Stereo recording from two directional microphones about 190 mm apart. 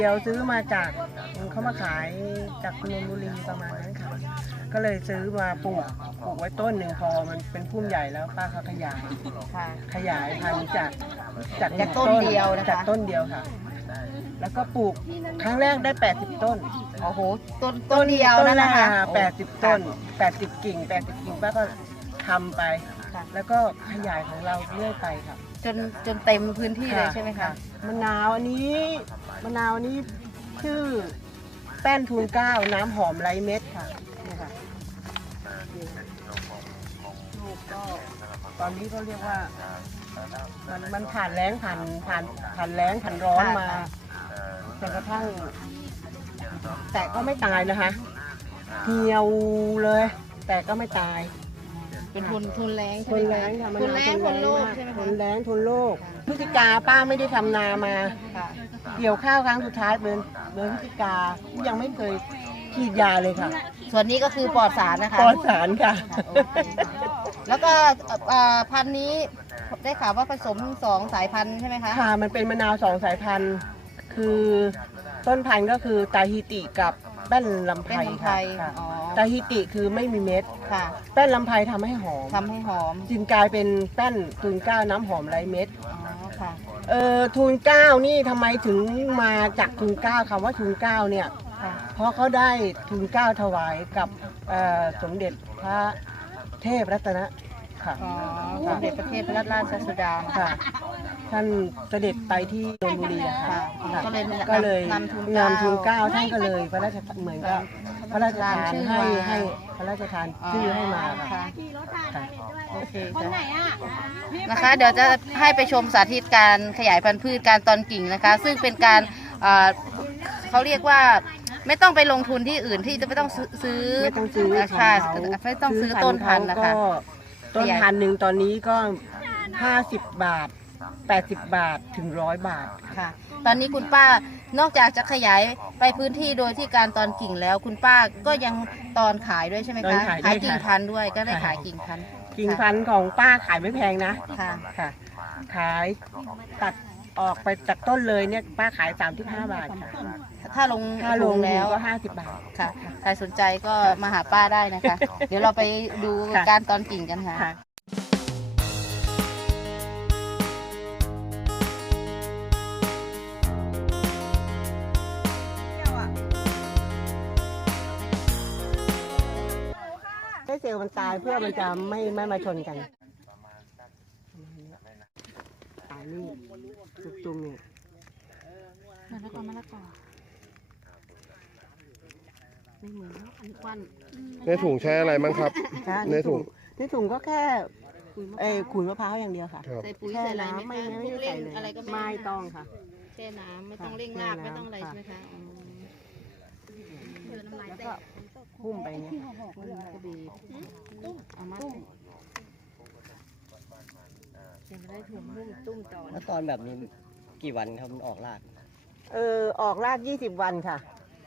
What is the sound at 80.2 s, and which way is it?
Speech, 20° right (ahead or behind).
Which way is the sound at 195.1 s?
60° right (ahead or behind).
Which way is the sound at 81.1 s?
5° right (ahead or behind).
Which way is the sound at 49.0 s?
10° right (ahead or behind).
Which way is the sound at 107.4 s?
Centre (ahead or behind).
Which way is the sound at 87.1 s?
25° right (ahead or behind).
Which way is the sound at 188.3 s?
25° left (ahead or behind).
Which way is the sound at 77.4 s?
20° right (ahead or behind).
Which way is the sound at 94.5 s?
5° right (ahead or behind).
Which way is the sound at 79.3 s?
25° right (ahead or behind).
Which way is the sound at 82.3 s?
10° left (ahead or behind).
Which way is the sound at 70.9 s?
15° left (ahead or behind).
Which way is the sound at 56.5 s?
10° right (ahead or behind).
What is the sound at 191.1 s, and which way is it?
Speech, 90° right.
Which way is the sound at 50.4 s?
15° right (ahead or behind).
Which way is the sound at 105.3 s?
10° left (ahead or behind).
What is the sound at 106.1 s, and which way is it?
Speech, 20° right (ahead or behind).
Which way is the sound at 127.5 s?
10° left (ahead or behind).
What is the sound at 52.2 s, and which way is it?
Speech, 45° right (ahead or behind).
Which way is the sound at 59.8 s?
5° right (ahead or behind).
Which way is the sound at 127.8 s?
10° right (ahead or behind).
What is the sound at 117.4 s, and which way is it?
A woman's voice, centre (ahead or behind).